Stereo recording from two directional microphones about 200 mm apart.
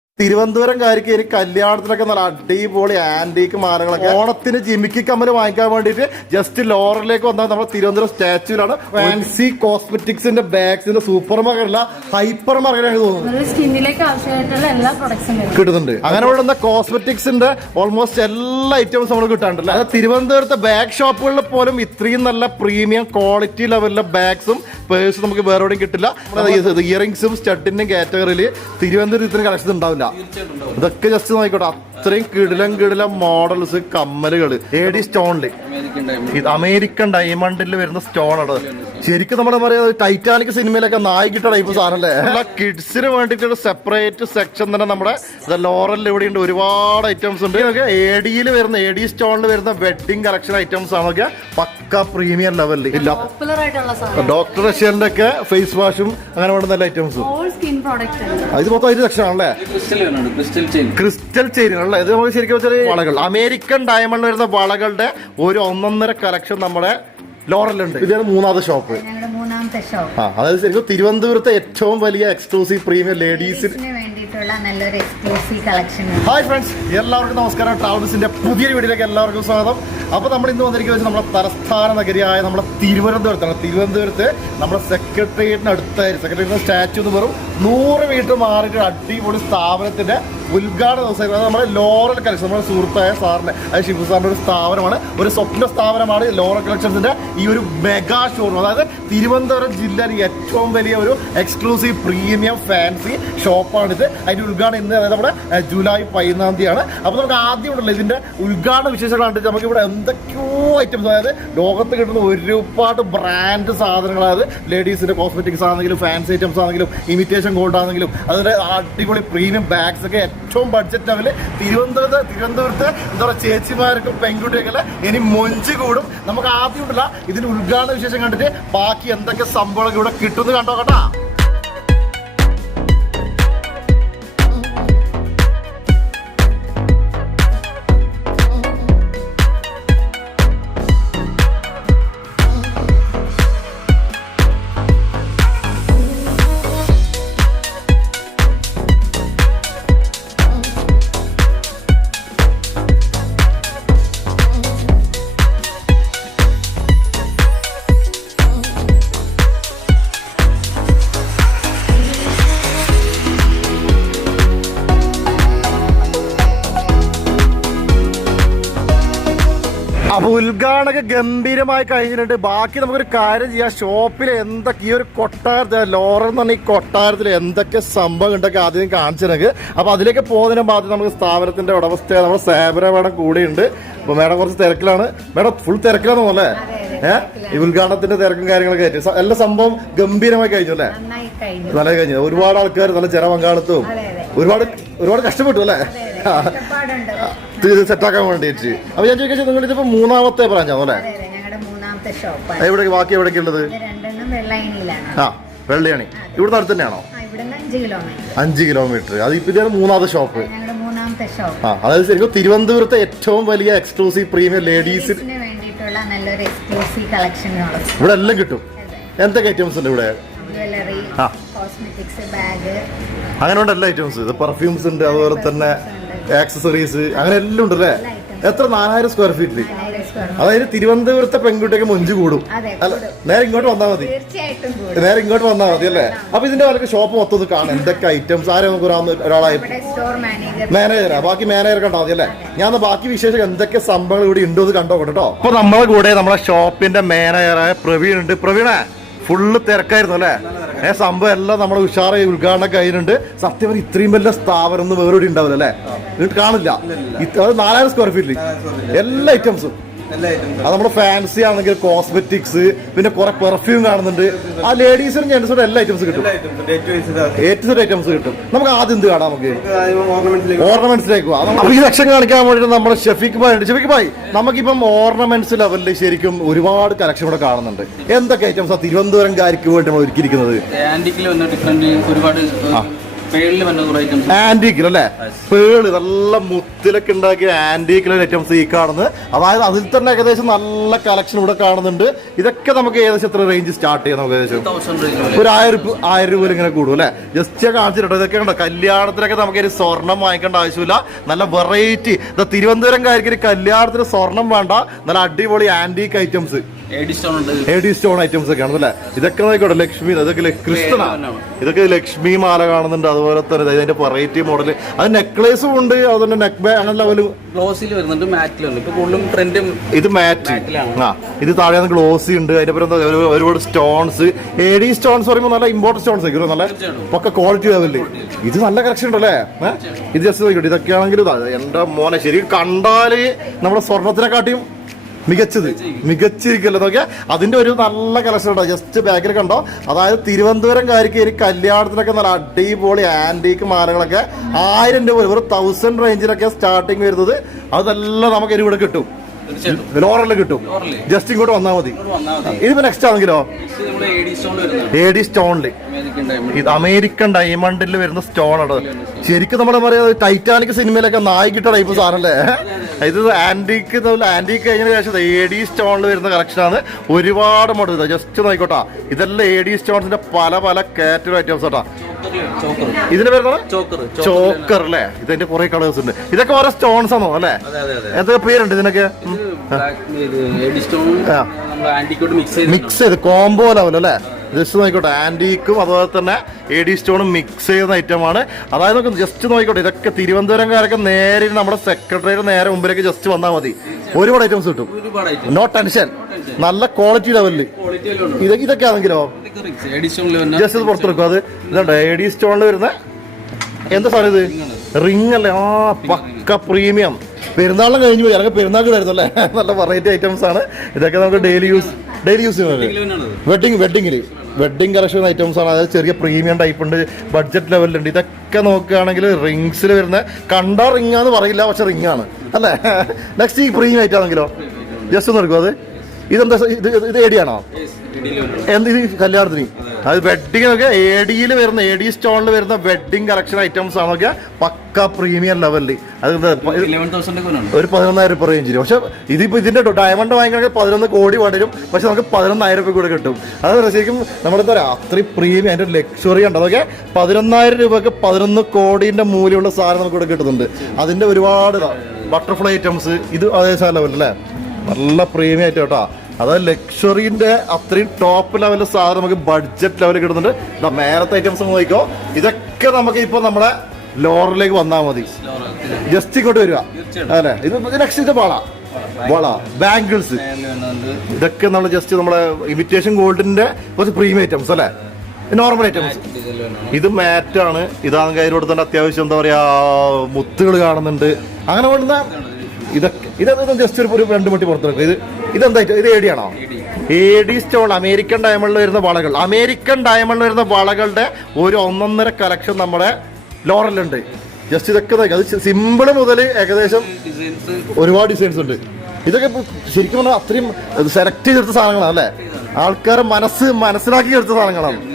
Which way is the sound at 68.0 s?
25° right (ahead or behind).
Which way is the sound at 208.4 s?
20° right (ahead or behind).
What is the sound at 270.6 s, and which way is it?
A man's voice, 15° right (ahead or behind).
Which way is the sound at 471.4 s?
10° right (ahead or behind).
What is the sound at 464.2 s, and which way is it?
A man's voice, 5° left (ahead or behind).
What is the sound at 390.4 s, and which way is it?
A man's voice, 10° left (ahead or behind).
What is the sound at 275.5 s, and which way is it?
A man's voice, 20° right (ahead or behind).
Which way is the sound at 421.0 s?
20° right (ahead or behind).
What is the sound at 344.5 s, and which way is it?
A man's voice, 15° left (ahead or behind).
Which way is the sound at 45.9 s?
5° left (ahead or behind).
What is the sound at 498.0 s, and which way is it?
A man's voice, 20° right (ahead or behind).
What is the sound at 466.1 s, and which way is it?
A man's voice, 15° right (ahead or behind).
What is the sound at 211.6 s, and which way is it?
Speech, 20° right (ahead or behind).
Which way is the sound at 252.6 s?
5° right (ahead or behind).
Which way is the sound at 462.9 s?
15° left (ahead or behind).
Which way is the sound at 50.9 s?
10° right (ahead or behind).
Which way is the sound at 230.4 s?
15° right (ahead or behind).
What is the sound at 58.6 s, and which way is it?
Speech, 15° right (ahead or behind).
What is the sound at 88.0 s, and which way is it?
A man's voice, 5° right (ahead or behind).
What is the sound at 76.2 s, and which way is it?
A man's voice, 5° right (ahead or behind).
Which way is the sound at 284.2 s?
10° right (ahead or behind).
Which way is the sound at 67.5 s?
10° right (ahead or behind).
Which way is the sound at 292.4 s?
10° left (ahead or behind).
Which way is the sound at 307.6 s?
15° right (ahead or behind).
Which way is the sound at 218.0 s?
20° right (ahead or behind).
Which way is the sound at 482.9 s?
10° right (ahead or behind).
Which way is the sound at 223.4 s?
15° right (ahead or behind).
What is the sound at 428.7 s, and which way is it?
A man's voice, 15° right (ahead or behind).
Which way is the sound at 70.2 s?
20° right (ahead or behind).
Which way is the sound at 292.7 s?
5° right (ahead or behind).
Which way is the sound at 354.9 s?
15° right (ahead or behind).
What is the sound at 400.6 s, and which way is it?
Speech, 10° right (ahead or behind).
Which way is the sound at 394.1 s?
15° right (ahead or behind).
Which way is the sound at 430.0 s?
10° right (ahead or behind).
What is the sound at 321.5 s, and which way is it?
A man's voice, 5° right (ahead or behind).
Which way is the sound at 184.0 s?
15° right (ahead or behind).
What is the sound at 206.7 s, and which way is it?
A man's voice, 15° right (ahead or behind).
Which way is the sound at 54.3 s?
Centre (ahead or behind).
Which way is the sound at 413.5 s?
25° right (ahead or behind).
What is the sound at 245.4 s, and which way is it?
A man's voice, 5° left (ahead or behind).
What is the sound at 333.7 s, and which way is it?
A man's voice, 15° right (ahead or behind).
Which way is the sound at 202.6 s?
15° right (ahead or behind).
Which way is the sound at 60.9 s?
15° right (ahead or behind).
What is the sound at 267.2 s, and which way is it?
A man's voice, 10° right (ahead or behind).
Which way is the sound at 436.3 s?
10° right (ahead or behind).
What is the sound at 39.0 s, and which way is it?
A man's voice, 15° right (ahead or behind).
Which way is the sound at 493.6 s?
5° right (ahead or behind).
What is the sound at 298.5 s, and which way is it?
Speech, 10° right (ahead or behind).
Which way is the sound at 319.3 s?
Centre (ahead or behind).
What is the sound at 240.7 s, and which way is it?
A man's voice, 15° right (ahead or behind).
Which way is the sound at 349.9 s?
10° right (ahead or behind).